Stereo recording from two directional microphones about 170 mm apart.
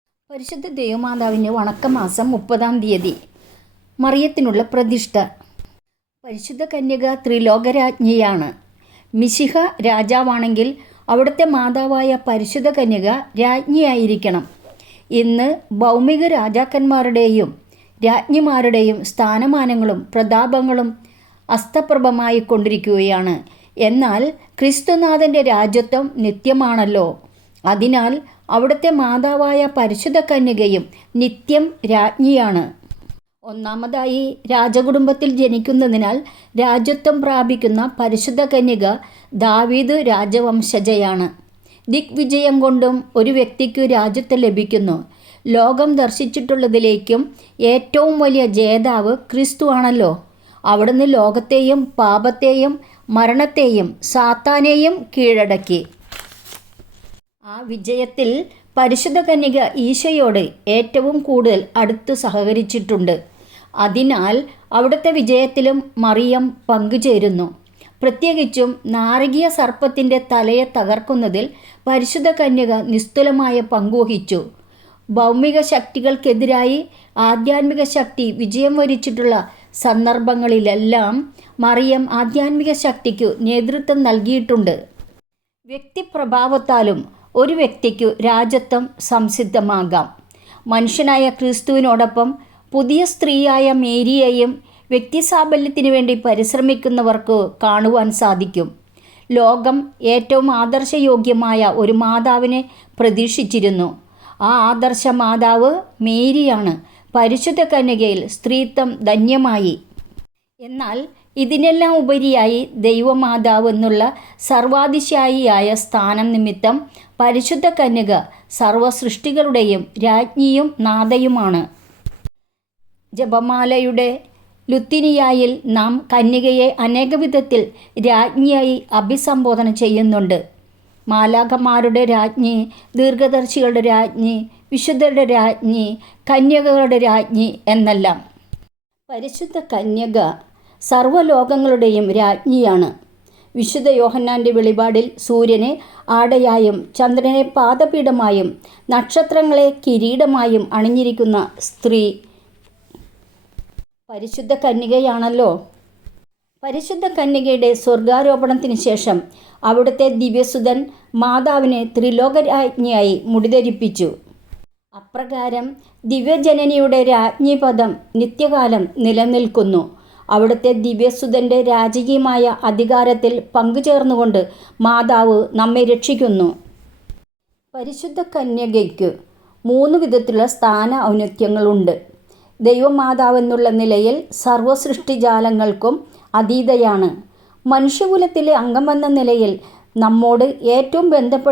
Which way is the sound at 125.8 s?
45° right (ahead or behind).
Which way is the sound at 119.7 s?
50° right (ahead or behind).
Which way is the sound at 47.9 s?
25° right (ahead or behind).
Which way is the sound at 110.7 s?
50° right (ahead or behind).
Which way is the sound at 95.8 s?
55° right (ahead or behind).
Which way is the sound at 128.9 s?
55° right (ahead or behind).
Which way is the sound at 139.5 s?
30° right (ahead or behind).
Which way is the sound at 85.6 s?
45° right (ahead or behind).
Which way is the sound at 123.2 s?
45° right (ahead or behind).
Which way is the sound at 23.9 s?
35° right (ahead or behind).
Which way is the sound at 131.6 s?
50° right (ahead or behind).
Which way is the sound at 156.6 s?
40° right (ahead or behind).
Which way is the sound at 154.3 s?
30° right (ahead or behind).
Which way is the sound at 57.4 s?
40° right (ahead or behind).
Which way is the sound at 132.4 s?
30° right (ahead or behind).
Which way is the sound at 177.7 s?
20° right (ahead or behind).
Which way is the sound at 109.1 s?
35° right (ahead or behind).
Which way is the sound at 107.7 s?
55° right (ahead or behind).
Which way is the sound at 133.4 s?
50° right (ahead or behind).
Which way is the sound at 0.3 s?
25° right (ahead or behind).